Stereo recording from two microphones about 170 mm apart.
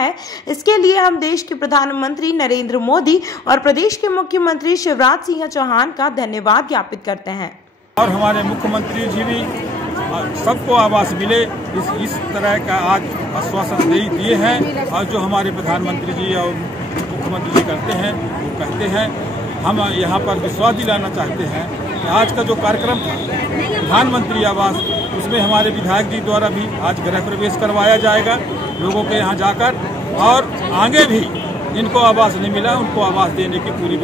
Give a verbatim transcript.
है। इसके लिए हम देश के प्रधानमंत्री नरेंद्र मोदी और प्रदेश के मुख्यमंत्री शिवराज सिंह चौहान का धन्यवाद ज्ञापित करते हैं। और हमारे मुख्यमंत्री जी भी सबको आवास मिले इस इस तरह का आज आश्वासन दिए हैं। और जो हमारे प्रधानमंत्री जी और मुख्यमंत्री जी करते हैं वो कहते हैं, हम यहाँ पर विश्वास दिलाना चाहते हैं कि आज का जो कार्यक्रम था प्रधानमंत्री आवास, उसमें हमारे विधायक जी द्वारा भी आज गृह प्रवेश करवाया जाएगा लोगों के यहाँ जाकर, और आगे भी जिनको आवास नहीं मिला उनको आवास देने की पूरी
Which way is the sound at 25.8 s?
Centre (ahead or behind).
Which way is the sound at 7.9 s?
5° right (ahead or behind).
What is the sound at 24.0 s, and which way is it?
Speech, centre (ahead or behind).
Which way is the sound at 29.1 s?
Centre (ahead or behind).